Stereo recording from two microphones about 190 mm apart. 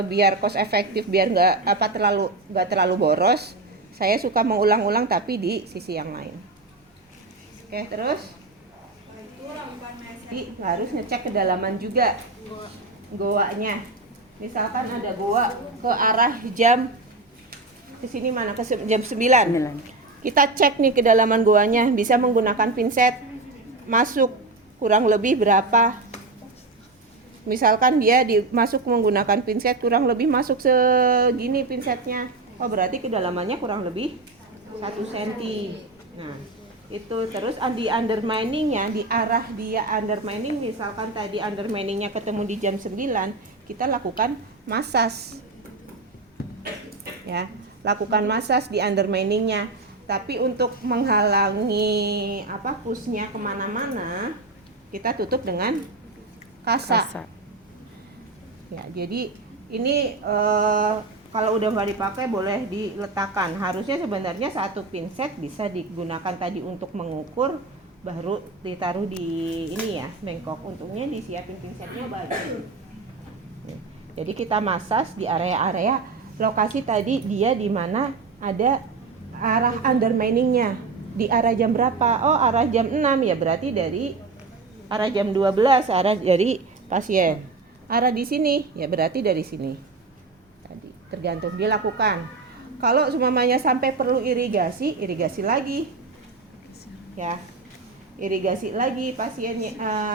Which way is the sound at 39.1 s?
50° right (ahead or behind).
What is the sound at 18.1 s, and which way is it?
A woman's voice, 45° right (ahead or behind).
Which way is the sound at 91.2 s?
60° right (ahead or behind).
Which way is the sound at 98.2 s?
45° right (ahead or behind).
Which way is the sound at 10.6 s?
50° right (ahead or behind).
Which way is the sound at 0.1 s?
60° right (ahead or behind).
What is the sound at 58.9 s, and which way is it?
A woman's voice, 55° right (ahead or behind).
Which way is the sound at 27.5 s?
50° right (ahead or behind).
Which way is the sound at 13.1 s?
50° right (ahead or behind).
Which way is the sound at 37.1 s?
30° right (ahead or behind).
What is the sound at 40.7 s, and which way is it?
A woman's voice, 25° right (ahead or behind).